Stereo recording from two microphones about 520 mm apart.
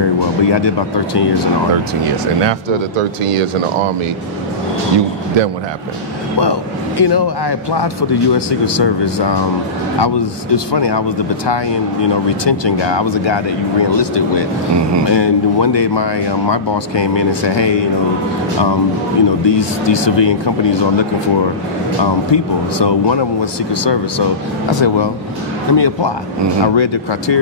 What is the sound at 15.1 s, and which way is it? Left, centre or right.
Speech, left.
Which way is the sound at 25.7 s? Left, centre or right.
Left.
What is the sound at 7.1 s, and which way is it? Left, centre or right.
Speech, left.